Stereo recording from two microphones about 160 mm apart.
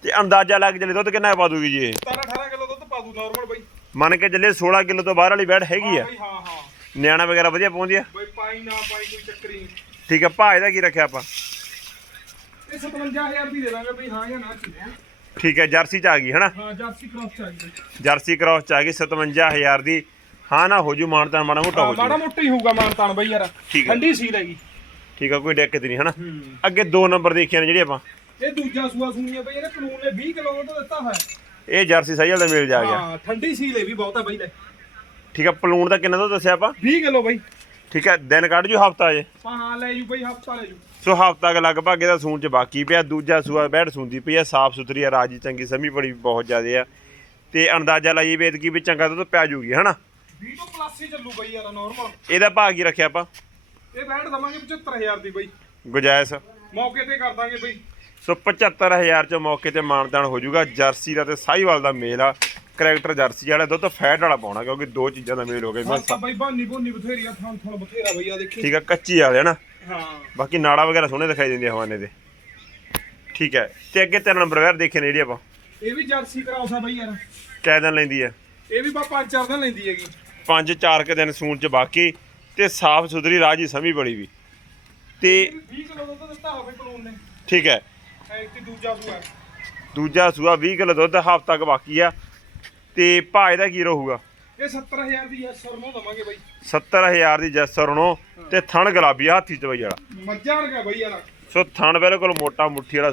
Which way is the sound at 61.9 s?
10° left (ahead or behind).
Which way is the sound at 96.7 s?
10° left (ahead or behind).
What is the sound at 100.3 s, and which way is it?
A man's voice, 60° left (ahead or behind).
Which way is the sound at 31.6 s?
10° left (ahead or behind).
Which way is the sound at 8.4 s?
55° left (ahead or behind).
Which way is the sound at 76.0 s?
30° left (ahead or behind).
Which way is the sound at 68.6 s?
5° left (ahead or behind).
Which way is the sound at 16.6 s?
30° left (ahead or behind).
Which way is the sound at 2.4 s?
50° left (ahead or behind).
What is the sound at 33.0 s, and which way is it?
Speech, 25° left (ahead or behind).